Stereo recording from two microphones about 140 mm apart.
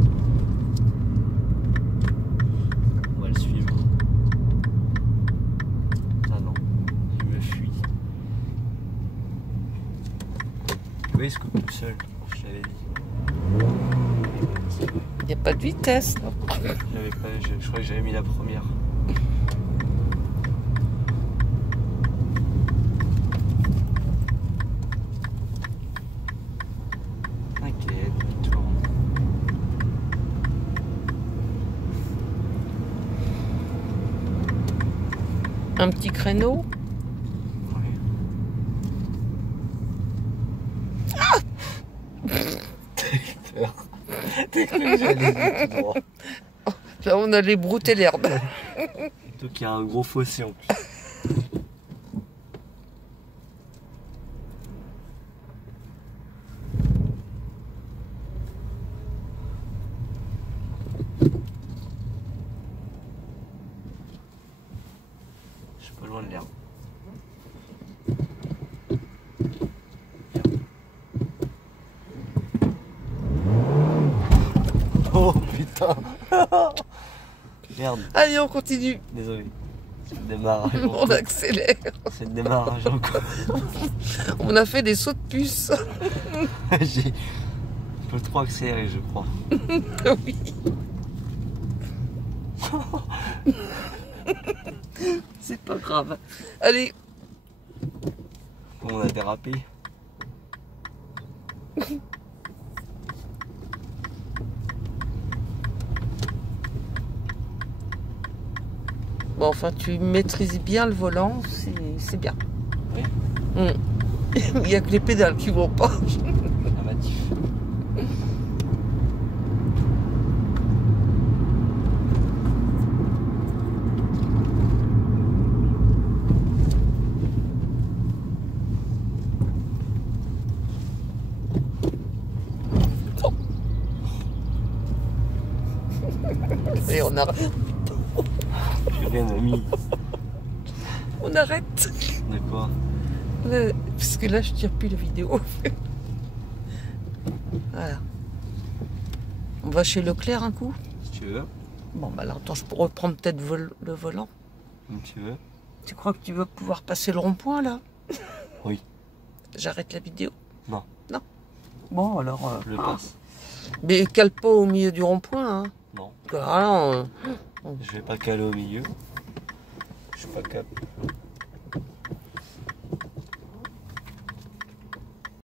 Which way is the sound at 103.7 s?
50° left (ahead or behind).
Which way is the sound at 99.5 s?
40° left (ahead or behind).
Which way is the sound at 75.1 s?
25° right (ahead or behind).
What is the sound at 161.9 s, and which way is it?
Speech, 15° left (ahead or behind).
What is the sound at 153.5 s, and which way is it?
Speech, 5° right (ahead or behind).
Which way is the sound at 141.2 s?
15° right (ahead or behind).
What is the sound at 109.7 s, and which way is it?
Speech, 5° left (ahead or behind).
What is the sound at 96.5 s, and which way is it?
Speech, 10° right (ahead or behind).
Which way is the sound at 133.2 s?
35° left (ahead or behind).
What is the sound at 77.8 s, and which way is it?
Speech, 10° right (ahead or behind).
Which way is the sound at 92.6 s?
40° right (ahead or behind).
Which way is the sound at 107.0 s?
40° left (ahead or behind).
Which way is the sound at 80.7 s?
10° right (ahead or behind).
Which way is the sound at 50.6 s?
Centre (ahead or behind).